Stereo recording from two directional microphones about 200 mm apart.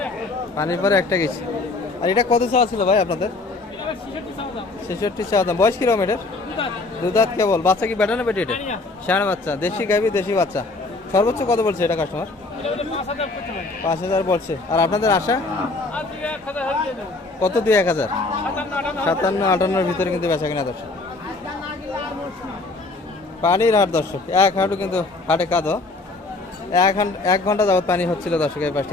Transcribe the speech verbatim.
পানির পরে একটা গেছে। আর এটা কত চাওয়া ছিল ভাই আপনাদের? ছেষট্টি চাওয়া দাম। বয়স কিরকম এটার? দুই দাঁত কেবল। বাচ্চা কি বেটা না বেটি? এটা ষাঁড় বাচ্চা, দেশি গাভী, দেশি বাচ্চা। সর্বোচ্চ কত বলছে এটা কাস্টমার? পাঁচ হাজার বলছে। আর আপনাদের আশা কত? দুই এক হাজার সাতান্ন আটান্নর ভিতরে কিন্তু বেচা কিনা দর্শক। পানির হাট দর্শক, এক হাটও কিন্তু হাটে কাঁদো। এক এক ঘন্টা যাবত পানি হচ্ছিল দর্শক এই পাশটা।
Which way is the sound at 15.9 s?
5° left (ahead or behind).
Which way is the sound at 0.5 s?
15° left (ahead or behind).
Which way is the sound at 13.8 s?
15° left (ahead or behind).